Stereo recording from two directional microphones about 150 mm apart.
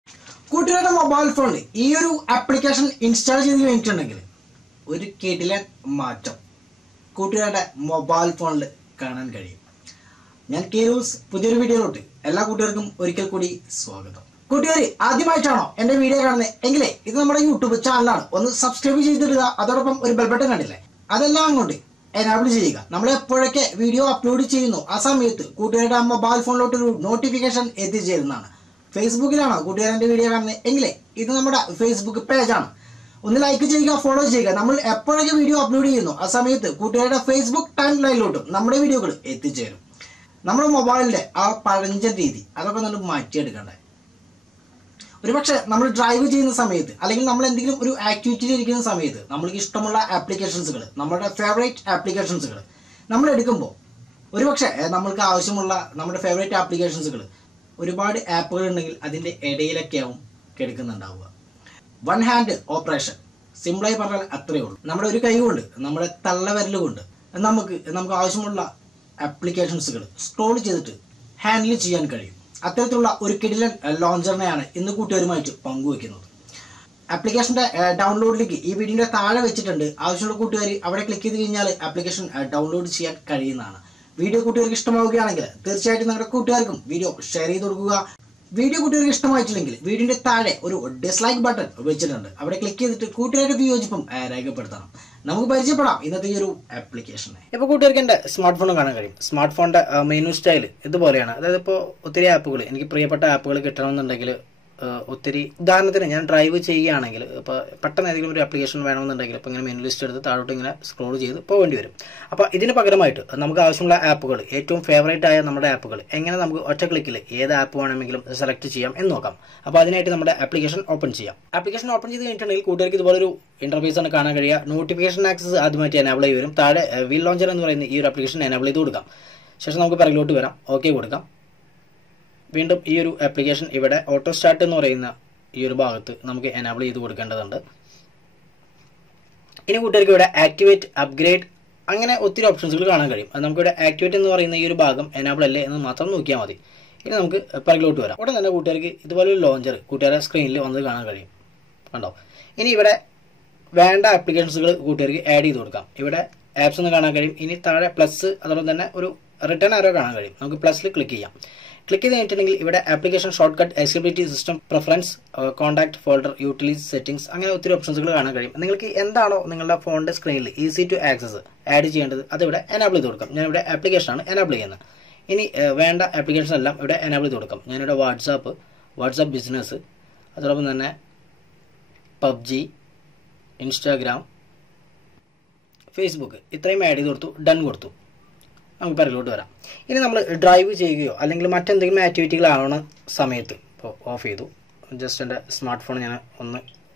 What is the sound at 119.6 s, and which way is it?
Speech, 35° left (ahead or behind).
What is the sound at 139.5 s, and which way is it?
Speech, 15° left (ahead or behind).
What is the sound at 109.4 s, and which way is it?
Speech, 25° left (ahead or behind).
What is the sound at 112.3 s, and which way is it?
Speech, 10° left (ahead or behind).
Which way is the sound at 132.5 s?
30° left (ahead or behind).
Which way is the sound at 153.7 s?
15° left (ahead or behind).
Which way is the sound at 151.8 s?
30° left (ahead or behind).